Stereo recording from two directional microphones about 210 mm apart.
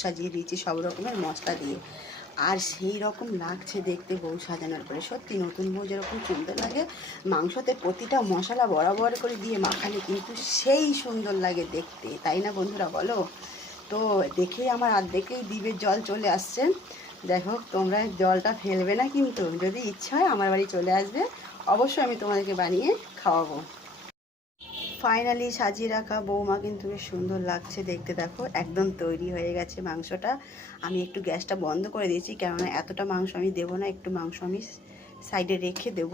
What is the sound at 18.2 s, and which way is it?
A woman's voice, 15° left (ahead or behind).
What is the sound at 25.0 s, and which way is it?
A woman's voice, 15° left (ahead or behind).